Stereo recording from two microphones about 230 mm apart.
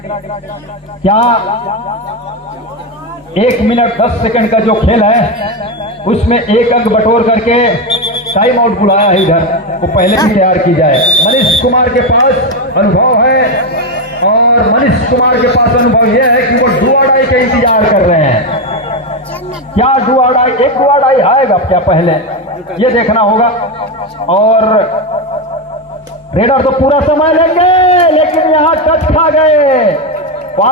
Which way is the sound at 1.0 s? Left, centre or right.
Left.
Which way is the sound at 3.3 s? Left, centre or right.
Left.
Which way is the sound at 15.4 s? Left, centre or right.
Left.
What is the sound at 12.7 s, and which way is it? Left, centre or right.
Music, left.